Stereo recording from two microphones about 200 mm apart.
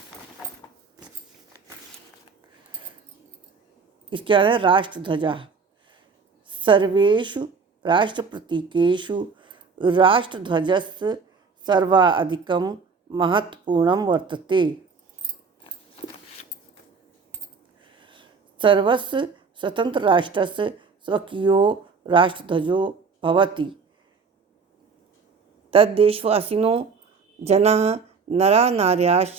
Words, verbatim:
इसके बाद है राष्ट्रध्वजा। सर्वेषु राष्ट्रप्रतीकेषु राष्ट्रध्वजस्य सर्वाधिकं महत्वपूर्णं वर्तते। सर्वस्य स्वतन्त्रराष्ट्रस्य स्वकीयो राष्ट्रध्वजो भवति। तद्देशवासिनो जनाः नरानार्याश्च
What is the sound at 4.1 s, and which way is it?
Speech, 25° right (ahead or behind).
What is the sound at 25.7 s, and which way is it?
Speech, 30° right (ahead or behind).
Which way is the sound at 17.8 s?
25° right (ahead or behind).